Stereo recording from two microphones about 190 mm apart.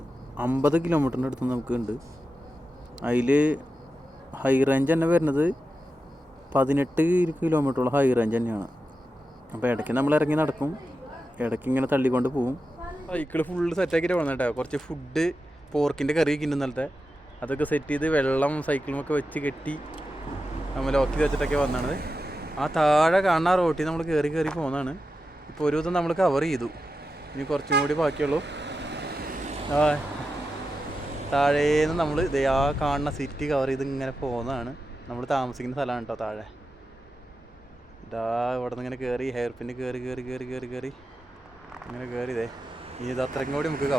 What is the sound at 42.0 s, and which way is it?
Speech, centre (ahead or behind).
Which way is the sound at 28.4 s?
65° right (ahead or behind).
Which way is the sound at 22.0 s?
55° right (ahead or behind).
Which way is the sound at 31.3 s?
Centre (ahead or behind).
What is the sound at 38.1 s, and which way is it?
Speech, centre (ahead or behind).